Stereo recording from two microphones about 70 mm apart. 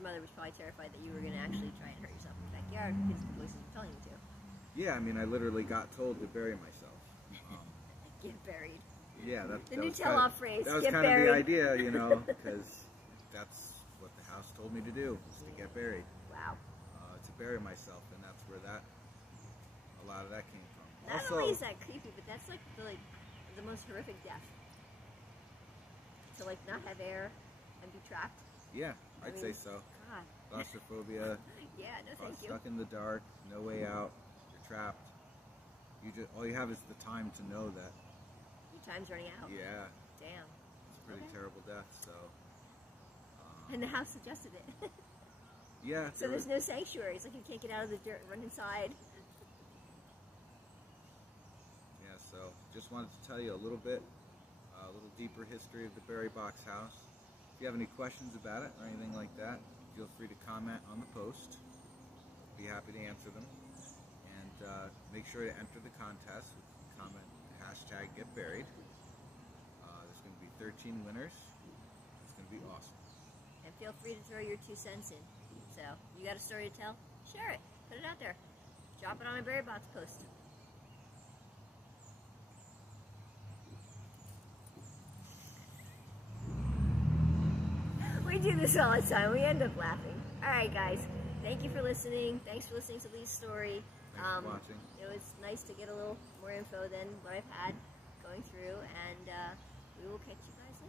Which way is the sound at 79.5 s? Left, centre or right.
Centre.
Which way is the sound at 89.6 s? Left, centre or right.
Centre.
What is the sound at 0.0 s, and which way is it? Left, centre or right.
Vehicle, right.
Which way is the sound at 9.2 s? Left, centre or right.
Right.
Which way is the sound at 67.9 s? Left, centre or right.
Right.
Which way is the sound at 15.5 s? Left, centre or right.
Right.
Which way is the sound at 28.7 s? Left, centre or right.
Right.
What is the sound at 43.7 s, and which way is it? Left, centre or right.
Speech, right.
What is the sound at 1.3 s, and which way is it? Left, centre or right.
Speech, right.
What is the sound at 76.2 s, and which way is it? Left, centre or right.
Speech, right.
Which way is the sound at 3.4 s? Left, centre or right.
Left.